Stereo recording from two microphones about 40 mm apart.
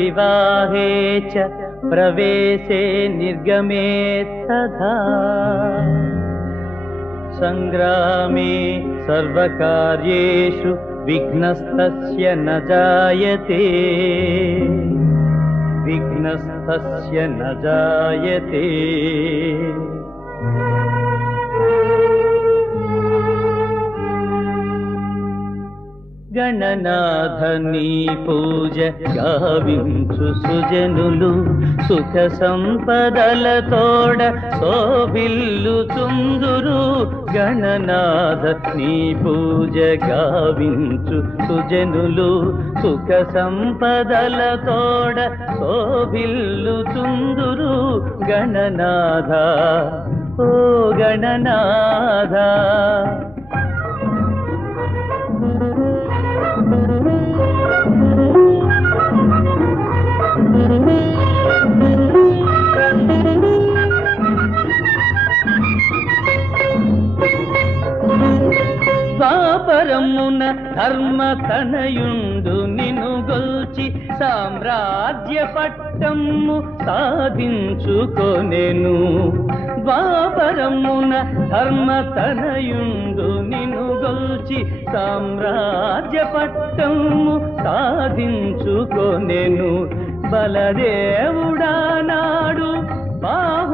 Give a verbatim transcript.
विवाहे च प्रवेशे निर्गमे तथा संग्रामे सर्वकार्येषु विघ्नस्तस्य न जायते विघ्नस्तस्य न जायते। गणनाथनी पूज गाविंचु सुजनुलु सुख संपदल तोड़ सोबिल्लु चुंदुरु। गणनाथनी पूज गाविंचु सुजनुलु सुख संपदल तोड़ सोबिल्लु चुंदुरु। गणनाथ ओ गणनाथ ద్వాపరమున ధర్మ తనయుండు నిను గొల్చి సామ్రాజ్య పట్టము సాధించుకొనెను। ద్వాపరమున ధర్మ తనయుండు నిను గొల్చి సామ్రాజ్య పట్టము సాధించుకొనెను। బలదేవుడా నాడు బాహు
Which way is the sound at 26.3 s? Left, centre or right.
Centre.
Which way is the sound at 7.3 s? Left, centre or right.
Centre.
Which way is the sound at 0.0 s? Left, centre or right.
Centre.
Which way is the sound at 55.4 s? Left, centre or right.
Centre.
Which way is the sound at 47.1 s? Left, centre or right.
Centre.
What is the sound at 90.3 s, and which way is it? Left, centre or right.
Music, centre.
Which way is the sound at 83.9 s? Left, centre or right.
Centre.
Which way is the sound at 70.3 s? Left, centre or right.
Centre.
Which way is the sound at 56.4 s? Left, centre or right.
Centre.